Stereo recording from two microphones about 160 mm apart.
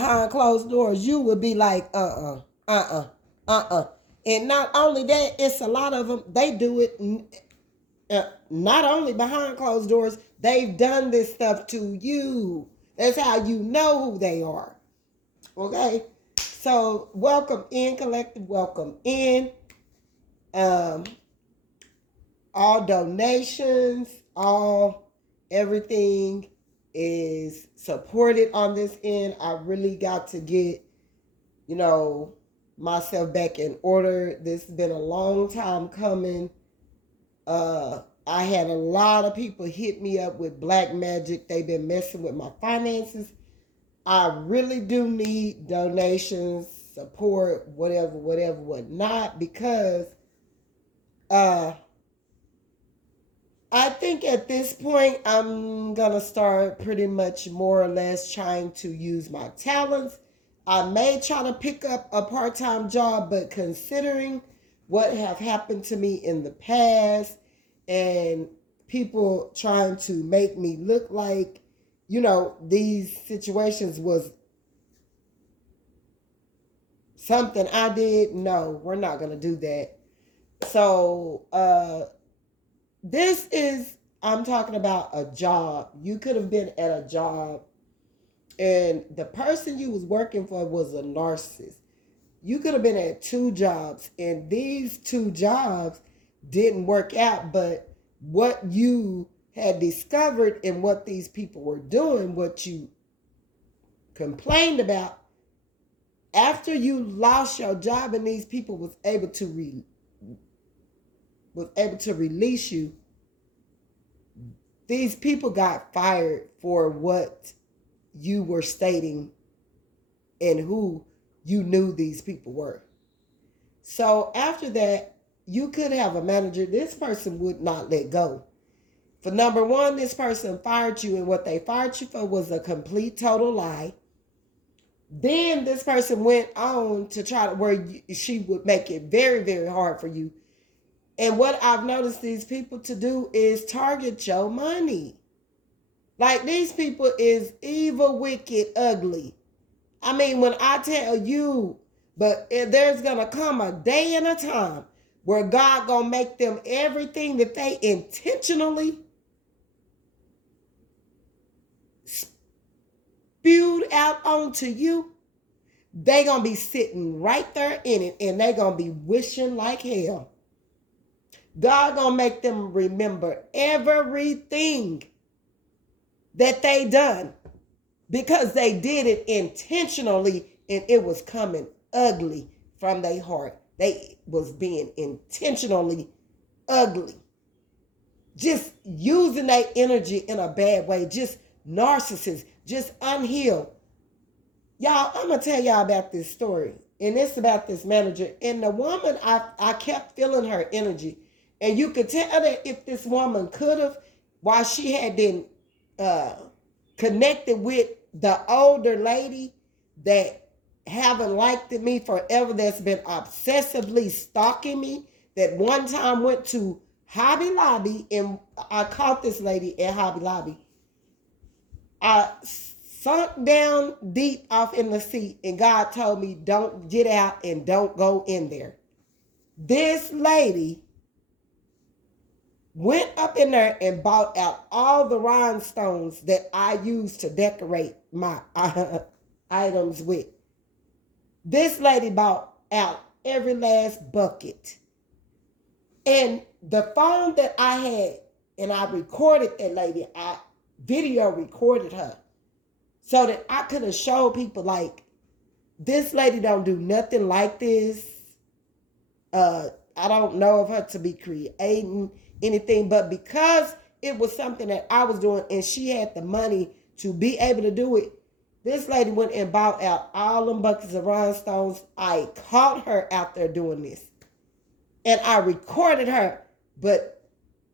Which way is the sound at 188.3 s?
50° left (ahead or behind).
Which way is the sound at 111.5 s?
55° left (ahead or behind).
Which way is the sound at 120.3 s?
50° left (ahead or behind).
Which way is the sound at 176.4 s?
45° left (ahead or behind).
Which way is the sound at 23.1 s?
50° left (ahead or behind).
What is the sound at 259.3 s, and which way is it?
A man's voice, 50° left (ahead or behind).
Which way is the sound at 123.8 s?
50° left (ahead or behind).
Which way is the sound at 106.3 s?
50° left (ahead or behind).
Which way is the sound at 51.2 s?
50° left (ahead or behind).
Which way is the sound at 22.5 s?
50° left (ahead or behind).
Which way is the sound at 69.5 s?
60° left (ahead or behind).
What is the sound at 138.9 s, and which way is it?
Speech, 50° left (ahead or behind).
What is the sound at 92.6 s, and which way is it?
Speech, 55° left (ahead or behind).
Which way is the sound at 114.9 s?
50° left (ahead or behind).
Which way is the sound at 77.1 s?
50° left (ahead or behind).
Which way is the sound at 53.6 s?
55° left (ahead or behind).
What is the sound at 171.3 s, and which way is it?
Speech, 50° left (ahead or behind).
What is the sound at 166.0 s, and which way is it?
Speech, 50° left (ahead or behind).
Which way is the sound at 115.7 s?
50° left (ahead or behind).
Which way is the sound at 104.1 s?
55° left (ahead or behind).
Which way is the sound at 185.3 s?
45° left (ahead or behind).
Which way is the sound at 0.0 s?
40° left (ahead or behind).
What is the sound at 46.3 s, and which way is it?
A woman's voice, 50° left (ahead or behind).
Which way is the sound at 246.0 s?
50° left (ahead or behind).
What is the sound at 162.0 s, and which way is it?
Sneeze, 50° left (ahead or behind).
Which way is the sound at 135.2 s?
55° left (ahead or behind).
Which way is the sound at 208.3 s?
50° left (ahead or behind).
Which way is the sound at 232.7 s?
50° left (ahead or behind).